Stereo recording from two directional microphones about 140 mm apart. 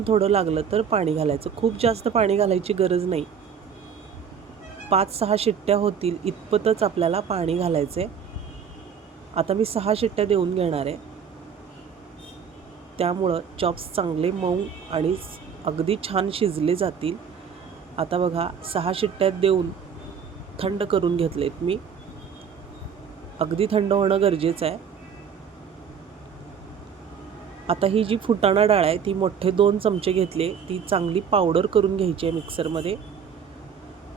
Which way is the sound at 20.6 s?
40° right (ahead or behind).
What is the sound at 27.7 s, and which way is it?
Speech, 45° right (ahead or behind).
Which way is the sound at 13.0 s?
45° right (ahead or behind).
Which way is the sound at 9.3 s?
45° right (ahead or behind).